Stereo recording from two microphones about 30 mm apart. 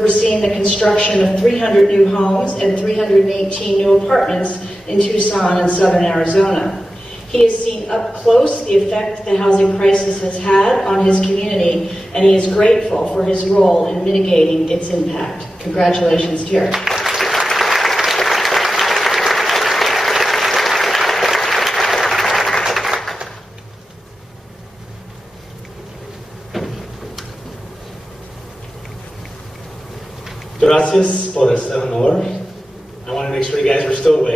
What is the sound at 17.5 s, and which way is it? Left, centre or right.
Applause, centre.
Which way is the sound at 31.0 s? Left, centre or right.
Left.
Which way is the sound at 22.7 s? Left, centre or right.
Centre.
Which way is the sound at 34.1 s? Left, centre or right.
Centre.